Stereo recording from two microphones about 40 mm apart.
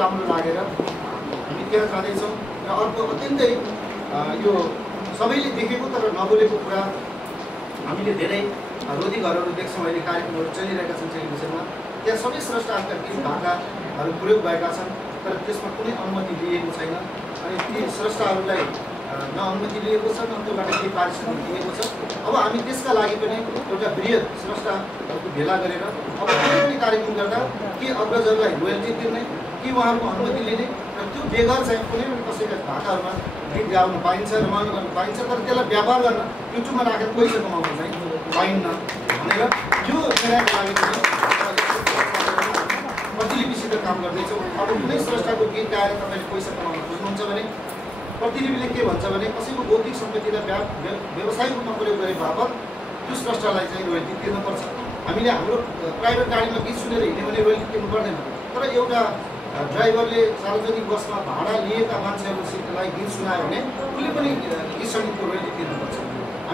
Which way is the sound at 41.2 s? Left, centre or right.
Centre.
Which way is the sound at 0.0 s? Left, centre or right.
Centre.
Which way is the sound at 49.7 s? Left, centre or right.
Centre.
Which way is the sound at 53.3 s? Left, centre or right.
Centre.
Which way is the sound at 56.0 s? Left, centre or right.
Centre.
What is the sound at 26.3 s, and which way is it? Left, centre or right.
Speech, centre.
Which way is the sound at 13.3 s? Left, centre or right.
Centre.